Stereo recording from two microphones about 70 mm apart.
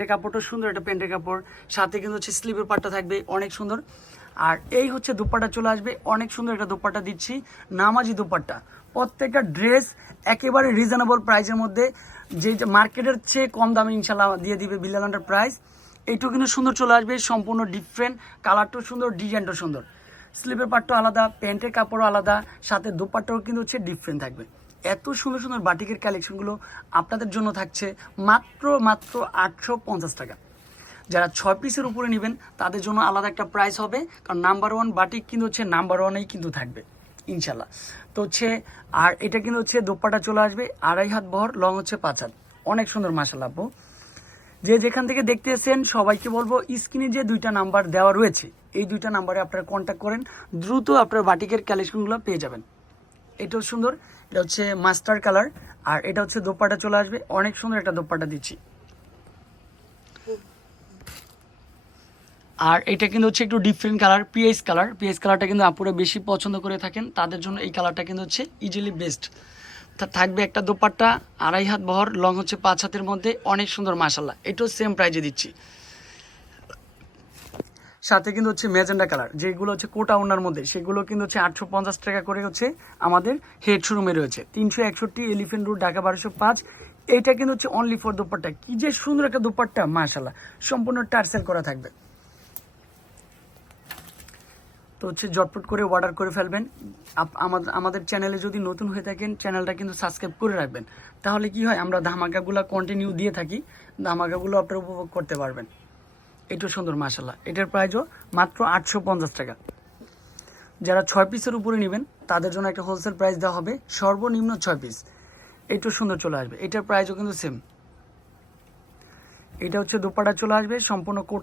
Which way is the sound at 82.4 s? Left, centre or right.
Left.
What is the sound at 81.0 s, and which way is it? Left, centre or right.
Speech, left.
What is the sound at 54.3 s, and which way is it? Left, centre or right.
Speech, left.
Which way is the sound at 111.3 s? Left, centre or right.
Centre.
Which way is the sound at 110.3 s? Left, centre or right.
Left.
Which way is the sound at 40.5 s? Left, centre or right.
Left.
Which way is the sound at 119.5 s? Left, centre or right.
Left.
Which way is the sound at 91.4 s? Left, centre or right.
Left.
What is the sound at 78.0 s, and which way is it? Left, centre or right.
Speech, left.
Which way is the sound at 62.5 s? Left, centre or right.
Centre.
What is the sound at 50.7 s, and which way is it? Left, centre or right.
Speech, centre.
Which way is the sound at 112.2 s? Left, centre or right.
Left.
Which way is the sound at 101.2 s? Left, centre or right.
Left.